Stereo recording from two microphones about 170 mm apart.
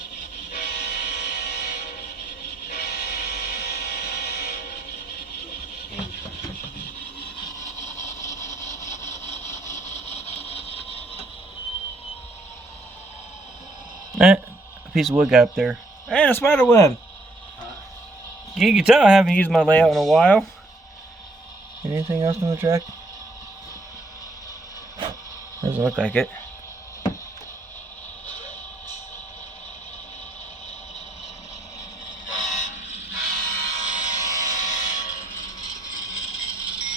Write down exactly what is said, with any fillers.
Eh, a piece of wood got up there. And a spider web. You can tell I haven't used my layout in a while. Anything else on the track? Doesn't look like it.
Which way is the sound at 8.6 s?
45° left (ahead or behind).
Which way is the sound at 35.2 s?
15° left (ahead or behind).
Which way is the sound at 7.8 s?
45° left (ahead or behind).